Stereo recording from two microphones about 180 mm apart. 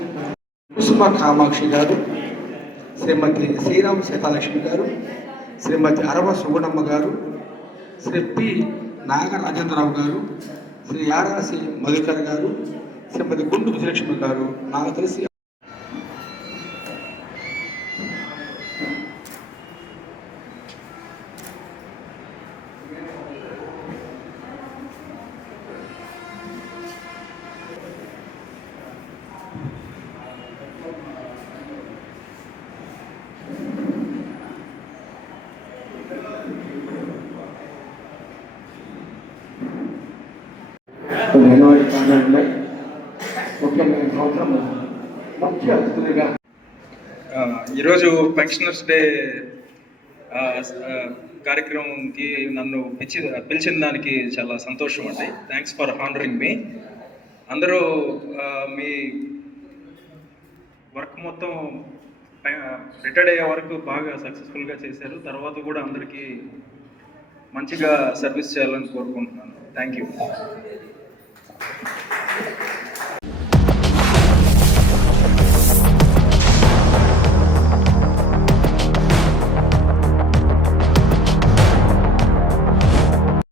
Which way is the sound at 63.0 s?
Centre (ahead or behind).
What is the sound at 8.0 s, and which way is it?
A man's voice, centre (ahead or behind).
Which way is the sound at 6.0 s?
Centre (ahead or behind).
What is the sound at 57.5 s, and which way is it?
A man's voice, 10° right (ahead or behind).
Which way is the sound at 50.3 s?
5° right (ahead or behind).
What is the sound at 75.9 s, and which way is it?
Music, centre (ahead or behind).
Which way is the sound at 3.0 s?
10° left (ahead or behind).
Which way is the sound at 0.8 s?
10° left (ahead or behind).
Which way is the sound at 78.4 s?
Centre (ahead or behind).